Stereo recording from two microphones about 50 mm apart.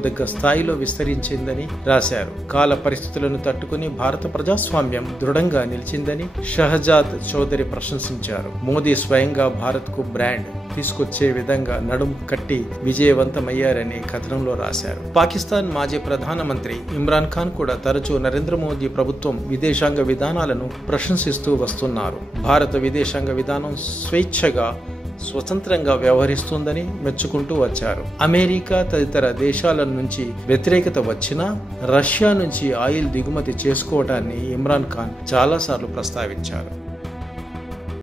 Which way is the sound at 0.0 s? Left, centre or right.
Left.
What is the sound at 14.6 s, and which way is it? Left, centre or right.
A man's voice, centre.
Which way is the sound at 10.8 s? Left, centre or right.
Left.